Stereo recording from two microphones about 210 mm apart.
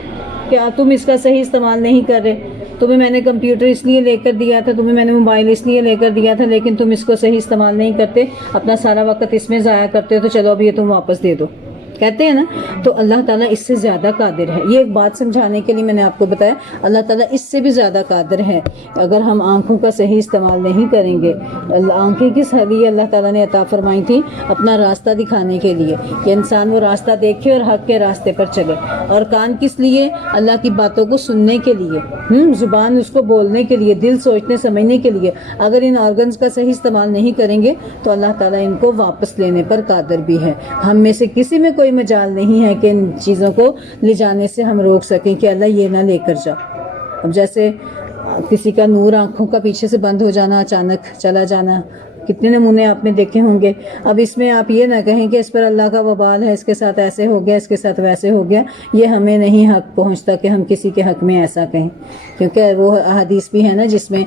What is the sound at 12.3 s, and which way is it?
A woman's voice, 55° right (ahead or behind).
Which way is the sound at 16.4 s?
65° right (ahead or behind).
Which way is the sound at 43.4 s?
30° right (ahead or behind).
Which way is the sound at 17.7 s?
55° right (ahead or behind).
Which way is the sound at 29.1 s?
60° right (ahead or behind).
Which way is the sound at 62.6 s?
35° right (ahead or behind).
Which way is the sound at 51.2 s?
35° right (ahead or behind).